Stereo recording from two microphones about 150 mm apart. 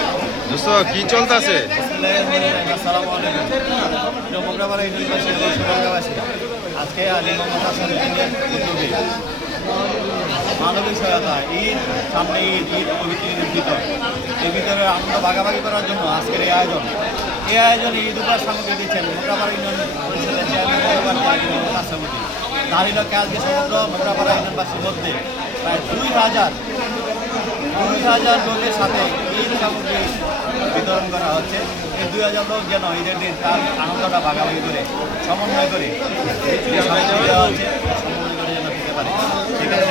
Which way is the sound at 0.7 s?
5° right (ahead or behind).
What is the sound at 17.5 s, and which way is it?
Speech, 25° right (ahead or behind).